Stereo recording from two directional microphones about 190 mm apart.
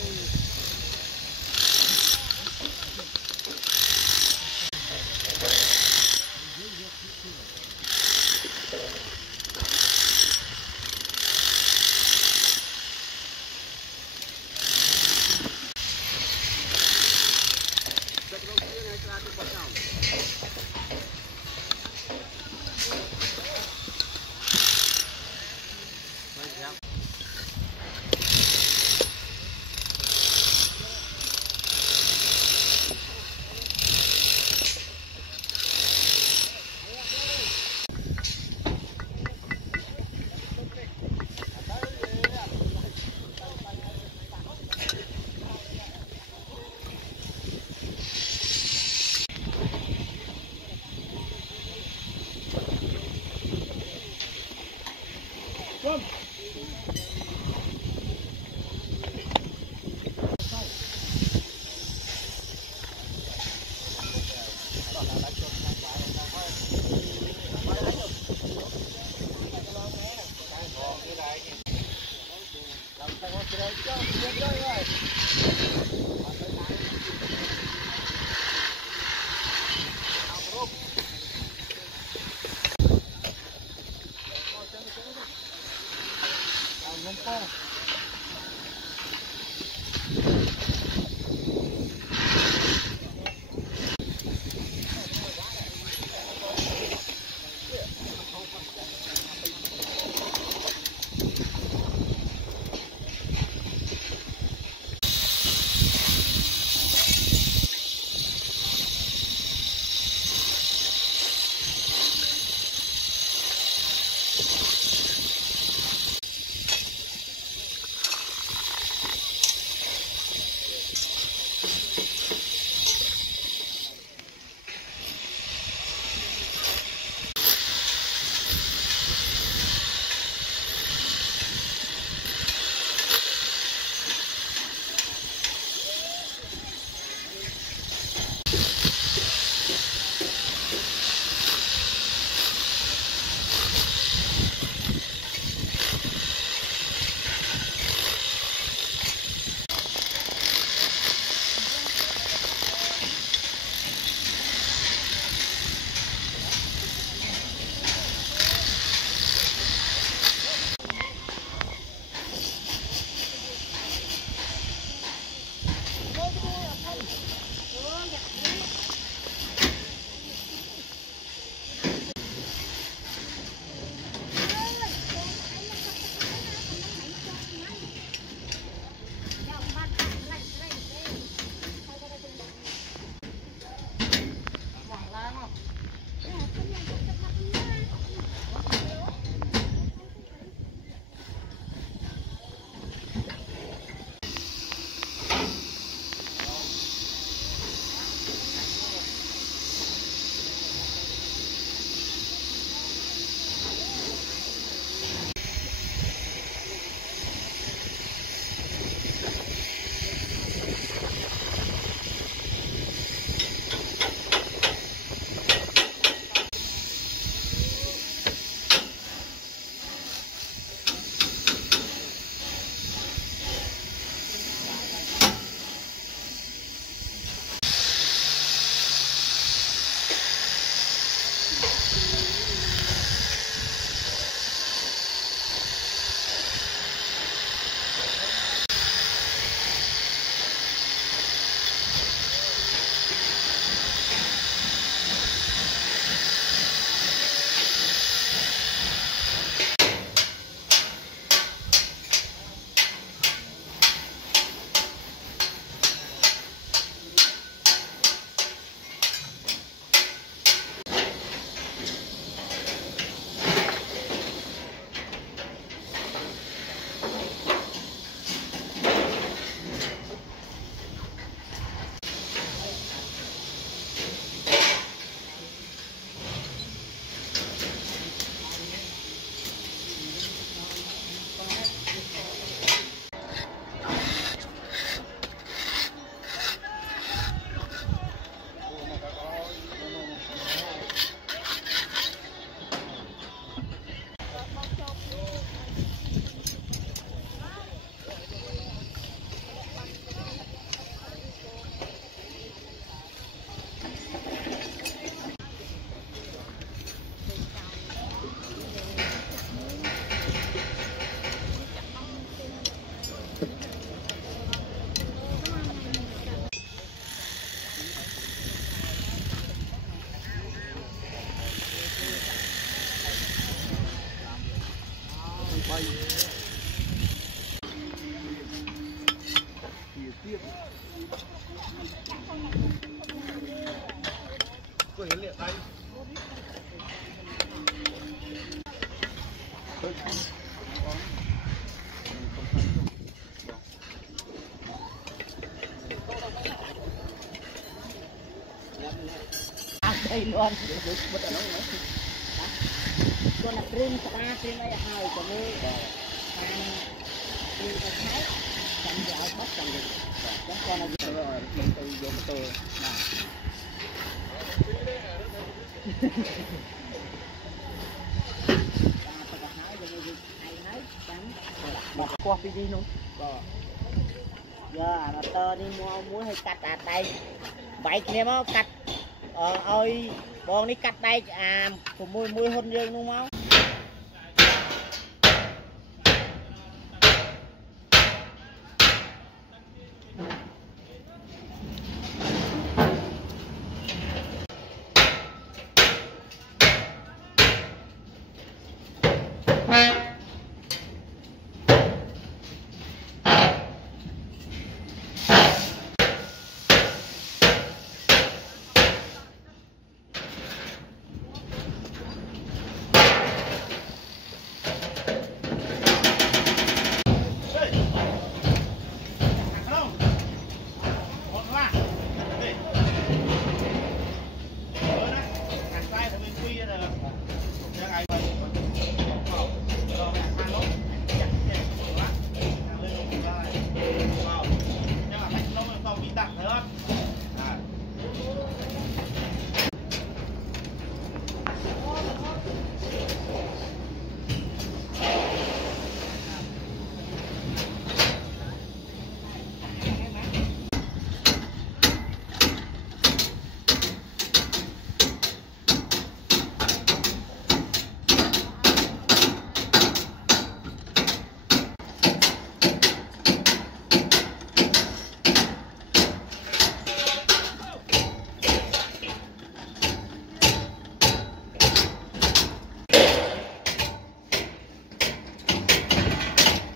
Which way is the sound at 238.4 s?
Centre (ahead or behind).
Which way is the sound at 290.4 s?
5° right (ahead or behind).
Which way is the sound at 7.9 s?
Centre (ahead or behind).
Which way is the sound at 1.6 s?
Centre (ahead or behind).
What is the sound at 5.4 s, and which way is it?
Mechanisms, centre (ahead or behind).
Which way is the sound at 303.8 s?
45° left (ahead or behind).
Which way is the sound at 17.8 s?
5° left (ahead or behind).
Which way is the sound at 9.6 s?
Centre (ahead or behind).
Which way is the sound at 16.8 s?
Centre (ahead or behind).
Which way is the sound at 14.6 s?
Centre (ahead or behind).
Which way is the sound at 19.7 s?
55° right (ahead or behind).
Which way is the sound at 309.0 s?
50° left (ahead or behind).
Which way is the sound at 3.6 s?
Centre (ahead or behind).